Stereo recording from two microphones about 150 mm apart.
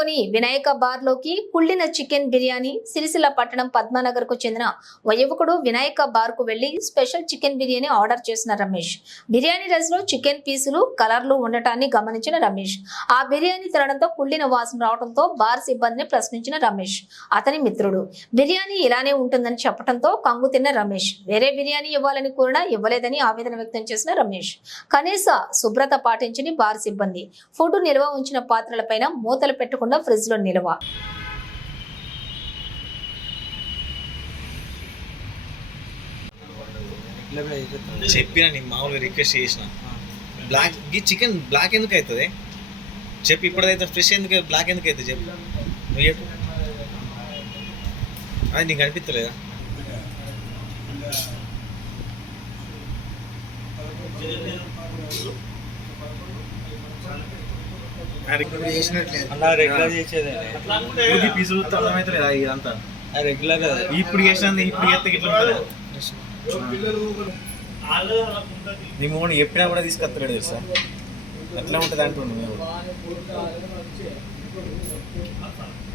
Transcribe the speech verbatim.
Vinayaka bar లోకి కుళ్ళిన chicken biryani. Sircilla పట్టణం పద్మనగర్ కు చెందిన ఓ యువకుడు వినాయక బార్ కు వెళ్లి స్పెషల్ చికెన్ బిర్యానీ ఆర్డర్ చేసిన రమేష్ బిర్యానీ రైస్ లో చికెన్ పీసులు కలర్లు ఉండటాన్ని గమనించిన రమేష్ ఆ బిర్యానీ తినడంతో కుళ్ళిన వాసన రావడంతో బార్ సిబ్బందిని ప్రశ్నించిన రమేష్ అతని మిత్రుడు బిర్యానీ ఇలానే ఉంటుందని చెప్పడంతో కంగు తిన్న రమేష్ వేరే బిర్యానీ ఇవ్వాలని కోరినా ఇవ్వలేదని ఆవేదన వ్యక్తం చేసిన రమేష్ కనీస శుభ్రత పాటించని బార్ సిబ్బంది ఫుడ్ నిల్వ ఉంచిన పాత్రలపైన మూతలు పెట్టుకున్న ఫ్రిడ్జ్ లో నిల్వ. చెప్పిన నీ మామూలుగా రిక్వెస్ట్ చేసిన బ్లాక్ ఈ చికెన్ బ్లాక్ ఎందుకు అవుతుంది చెప్పి ఇప్పుడైతే ఫ్రెష్ ఎందుకు బ్లాక్ ఎందుకు అవుతుంది చెప్పు నువ్వు చెప్పు అది నీకు అనిపిస్తలేదా రెగ్యులర్ చేసేదే పీసులు అర్థమైతే లేదా ఇదంతా రెగ్యులర్ ఇప్పుడు చేసినందుకు ఇప్పుడు చేస్తే ఇట్లా నీ మూడు ఎప్పుడా కూడా తీసుకొస్తాడు తెలుసా ఎట్లా ఉంటుంది అంటుండే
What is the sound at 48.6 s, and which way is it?
Speech, 90° right.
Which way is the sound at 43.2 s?
80° right.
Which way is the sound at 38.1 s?
80° right.